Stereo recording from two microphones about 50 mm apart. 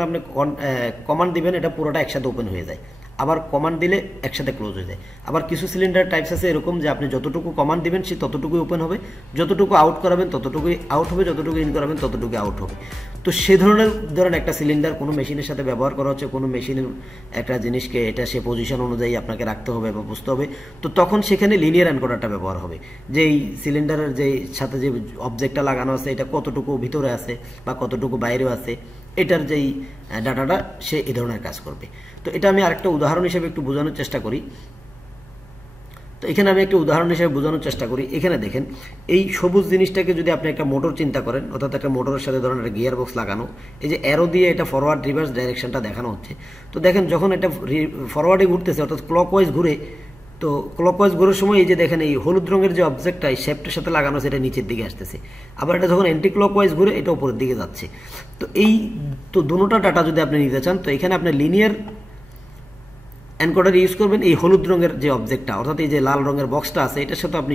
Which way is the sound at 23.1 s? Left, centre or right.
Centre.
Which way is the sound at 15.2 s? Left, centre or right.
Centre.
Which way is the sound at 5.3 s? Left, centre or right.
Centre.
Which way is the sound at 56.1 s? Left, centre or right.
Centre.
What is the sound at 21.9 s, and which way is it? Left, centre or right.
Speech, centre.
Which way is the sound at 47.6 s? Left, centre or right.
Centre.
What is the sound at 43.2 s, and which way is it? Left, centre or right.
A man's voice, centre.